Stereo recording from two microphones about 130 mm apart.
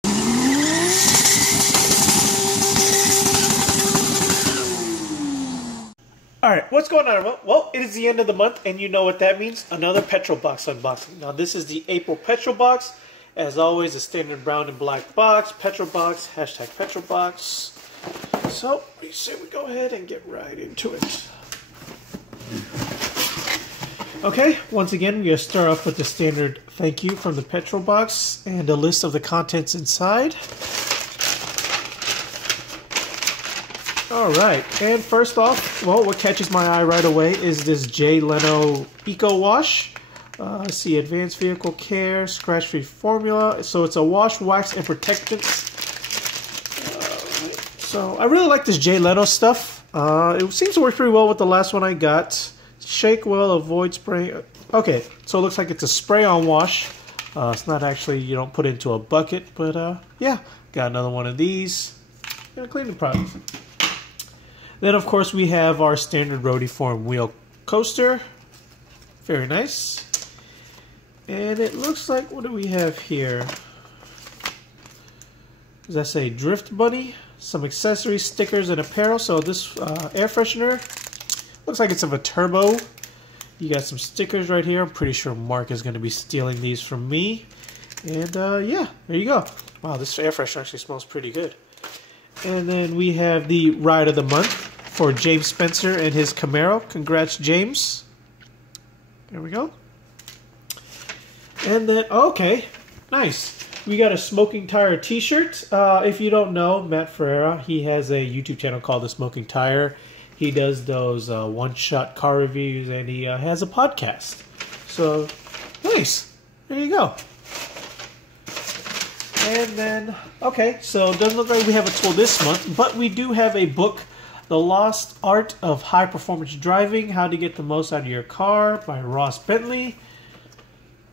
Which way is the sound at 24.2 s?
60° left (ahead or behind).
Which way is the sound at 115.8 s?
45° left (ahead or behind).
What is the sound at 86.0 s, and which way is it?
Speech, 50° left (ahead or behind).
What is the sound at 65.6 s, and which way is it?
Speech, 50° left (ahead or behind).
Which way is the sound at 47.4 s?
50° left (ahead or behind).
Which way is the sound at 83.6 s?
50° left (ahead or behind).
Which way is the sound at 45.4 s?
25° left (ahead or behind).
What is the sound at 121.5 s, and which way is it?
Speech, 45° left (ahead or behind).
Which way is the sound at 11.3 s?
60° left (ahead or behind).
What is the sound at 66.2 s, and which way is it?
Speech, 40° left (ahead or behind).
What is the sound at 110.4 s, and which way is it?
Speech, 60° left (ahead or behind).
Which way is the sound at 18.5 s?
40° left (ahead or behind).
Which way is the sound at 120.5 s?
65° left (ahead or behind).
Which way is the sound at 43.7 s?
45° left (ahead or behind).